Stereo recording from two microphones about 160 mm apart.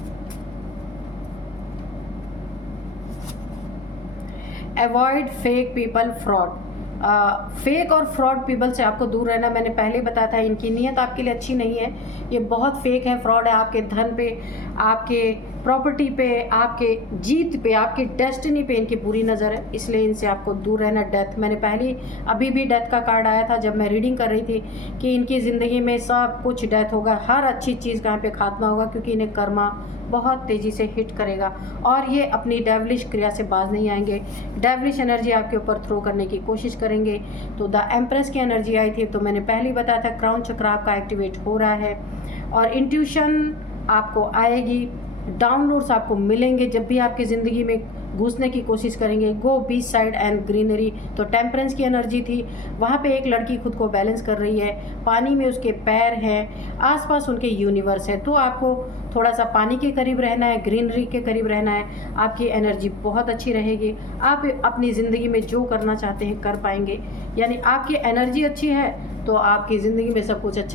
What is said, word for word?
Avoid fake people fraud. Fake और fraud people से आपको दूर रहना। मैंने पहले बताया था इनकी नीयत आपके लिए अच्छी नहीं है, ये बहुत फेक है, फ्रॉड है। आपके धन पे, आपके प्रॉपर्टी पे, आपके जीत पे, आपकी डेस्टिनी पे इनकी पूरी नज़र है, इसलिए इनसे आपको दूर रहना। डेथ, मैंने पहले अभी भी डेथ का कार्ड आया था जब मैं रीडिंग कर रही थी कि इनकी ज़िंदगी में सब कुछ डेथ होगा, हर अच्छी चीज़ का यहाँ पे खात्मा होगा, क्योंकि इन्हें कर्मा बहुत तेज़ी से हिट करेगा और ये अपनी डेविलिश क्रिया से बाज नहीं आएंगे। डेविलिश एनर्जी आपके ऊपर थ्रो करने की कोशिश करेंगे। तो द एम्प्रेस की एनर्जी आई थी, तो मैंने पहले ही बताया था क्राउन चक्र आपका एक्टिवेट हो रहा है और इंट्यूशन आपको आएगी, डाउनलोड्स आपको मिलेंगे जब भी आपकी ज़िंदगी में घुसने की कोशिश करेंगे। गो बीच साइड एंड ग्रीनरी, तो टेम्परेंस की एनर्जी थी, वहाँ पे एक लड़की खुद को बैलेंस कर रही है, पानी में उसके पैर हैं, आसपास उनके यूनिवर्स है, तो आपको थोड़ा सा पानी के करीब रहना है, ग्रीनरी के करीब रहना है, आपकी एनर्जी बहुत अच्छी रहेगी। आप अपनी ज़िंदगी में जो करना चाहते हैं कर पाएंगे, यानी आपकी एनर्जी अच्छी है तो आपकी ज़िंदगी में सब कुछ अच्छा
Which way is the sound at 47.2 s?
55° left (ahead or behind).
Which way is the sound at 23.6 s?
45° left (ahead or behind).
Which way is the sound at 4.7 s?
50° left (ahead or behind).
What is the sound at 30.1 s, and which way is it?
A woman's voice, 55° left (ahead or behind).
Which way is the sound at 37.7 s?
45° left (ahead or behind).